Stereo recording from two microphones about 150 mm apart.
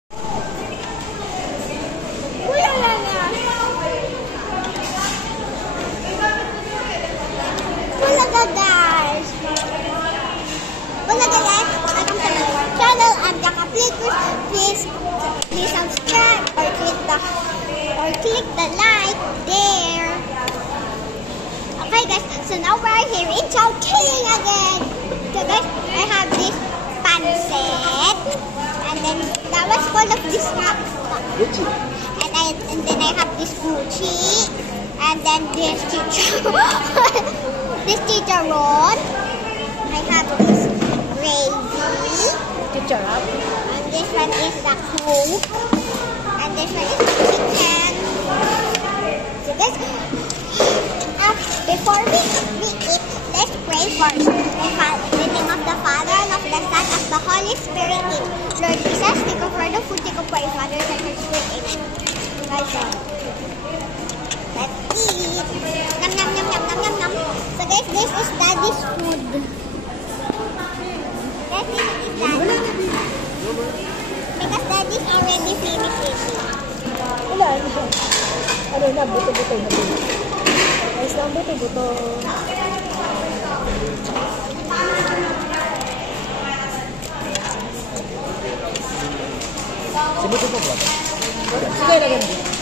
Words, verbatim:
Please, please subscribe or click the or click the like there. Okay, guys. So now we're here in Chowking again. So guys, I have this pancit, and then that was full of this snacks. And I and then I have this Gucci, and then this chicharon, this chicharon. I have this gravy. Chicharon. This one is the Coke, and this one is the chicken. So this, uh, before we, we eat, let's pray first. In the name of the Father, and of the Son, and of the Holy Spirit. Lord Jesus, take over the food, take over your Father, and your Spirit. Amen. Guys, uh, let's eat. Nom nom nom nom nom nom nom. So guys, this is Daddy's food. Let's eat it, Daddy. Because Daddy's already finished eating. Wala, ano siya? Ano na, buto-buto na buto. Ayos lang, buto-buto. Sige, buto po ba? Sige, lagyan mo.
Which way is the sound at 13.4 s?
20° right (ahead or behind).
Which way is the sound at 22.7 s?
5° right (ahead or behind).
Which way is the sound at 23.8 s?
20° right (ahead or behind).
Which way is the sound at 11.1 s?
5° right (ahead or behind).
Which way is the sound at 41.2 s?
25° right (ahead or behind).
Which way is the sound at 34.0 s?
Centre (ahead or behind).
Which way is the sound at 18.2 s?
5° right (ahead or behind).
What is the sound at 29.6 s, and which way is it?
Children playing, 5° right (ahead or behind).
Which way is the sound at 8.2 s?
15° right (ahead or behind).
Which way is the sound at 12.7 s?
5° right (ahead or behind).